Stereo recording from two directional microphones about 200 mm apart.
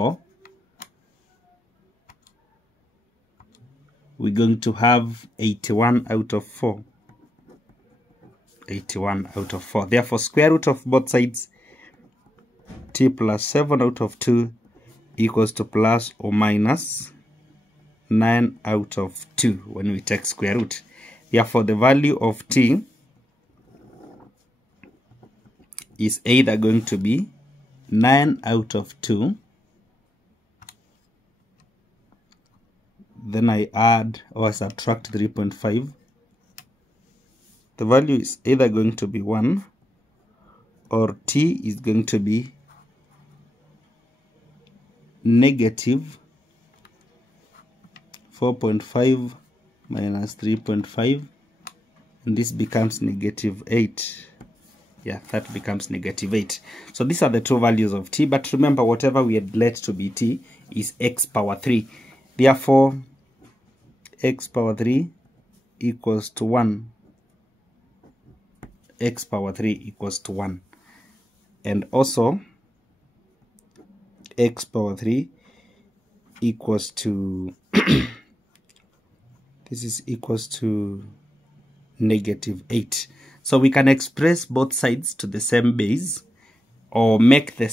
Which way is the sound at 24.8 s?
10° left (ahead or behind).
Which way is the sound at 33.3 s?
15° left (ahead or behind).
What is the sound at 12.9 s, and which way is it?
Speech, 10° left (ahead or behind).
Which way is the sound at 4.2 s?
25° left (ahead or behind).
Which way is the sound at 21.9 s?
5° left (ahead or behind).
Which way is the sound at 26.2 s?
5° left (ahead or behind).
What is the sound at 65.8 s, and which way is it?
Speech, 10° left (ahead or behind).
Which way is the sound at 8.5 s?
5° left (ahead or behind).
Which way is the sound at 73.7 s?
Centre (ahead or behind).